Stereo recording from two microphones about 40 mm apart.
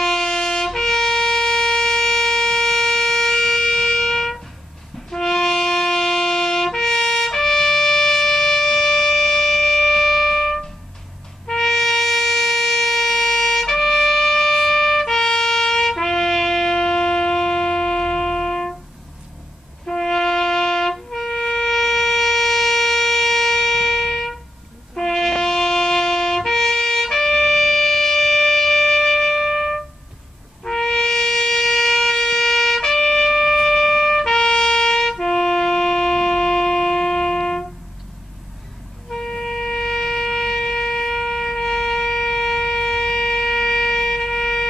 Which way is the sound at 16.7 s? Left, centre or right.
Centre.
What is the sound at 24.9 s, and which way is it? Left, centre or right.
Music, centre.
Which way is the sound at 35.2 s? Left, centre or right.
Centre.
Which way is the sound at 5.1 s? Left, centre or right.
Centre.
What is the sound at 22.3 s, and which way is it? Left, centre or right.
Wind instrument, centre.